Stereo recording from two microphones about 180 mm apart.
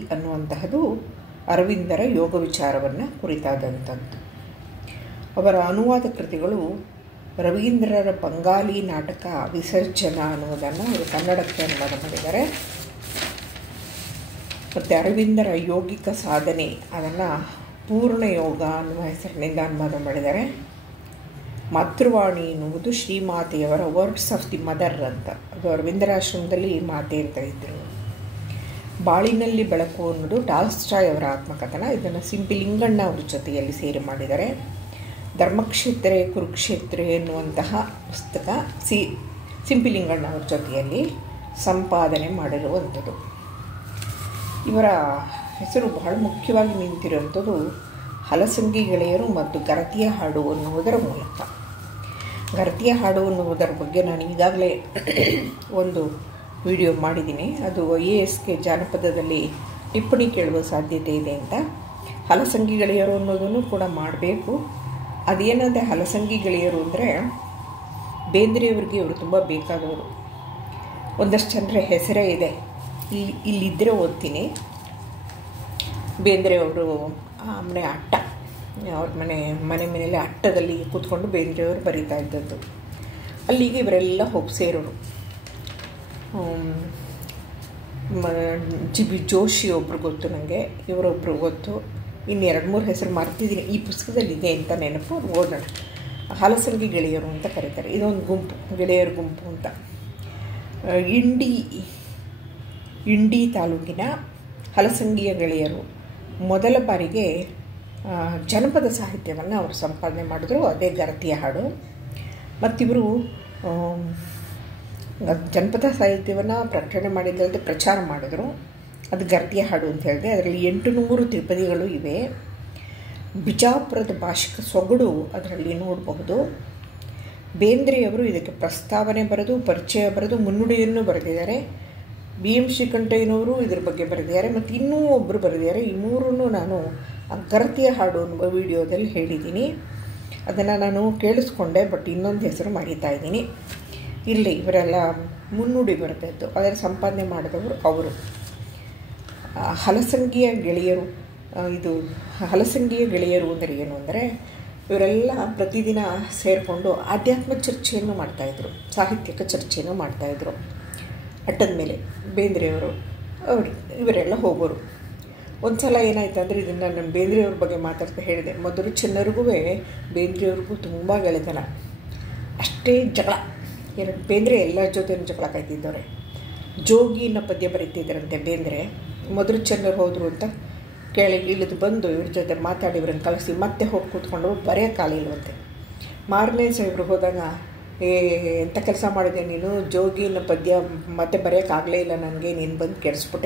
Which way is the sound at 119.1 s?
35° right (ahead or behind).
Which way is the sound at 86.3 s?
15° right (ahead or behind).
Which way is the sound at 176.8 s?
30° right (ahead or behind).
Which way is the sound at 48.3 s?
35° right (ahead or behind).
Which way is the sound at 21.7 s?
35° right (ahead or behind).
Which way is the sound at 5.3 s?
35° right (ahead or behind).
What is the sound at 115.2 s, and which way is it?
A woman's voice, 35° right (ahead or behind).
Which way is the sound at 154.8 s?
25° right (ahead or behind).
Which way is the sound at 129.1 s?
35° right (ahead or behind).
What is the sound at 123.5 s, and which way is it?
A woman's voice, 35° right (ahead or behind).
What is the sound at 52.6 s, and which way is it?
A woman's voice, 35° right (ahead or behind).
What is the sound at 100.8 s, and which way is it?
A woman's voice, 30° right (ahead or behind).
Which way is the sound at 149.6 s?
35° right (ahead or behind).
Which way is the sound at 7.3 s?
35° right (ahead or behind).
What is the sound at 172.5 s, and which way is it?
A woman's voice, 25° right (ahead or behind).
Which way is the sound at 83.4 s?
30° right (ahead or behind).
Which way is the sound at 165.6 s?
25° right (ahead or behind).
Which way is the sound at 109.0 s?
25° right (ahead or behind).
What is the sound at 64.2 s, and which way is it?
Speech, 35° right (ahead or behind).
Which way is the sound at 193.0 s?
25° right (ahead or behind).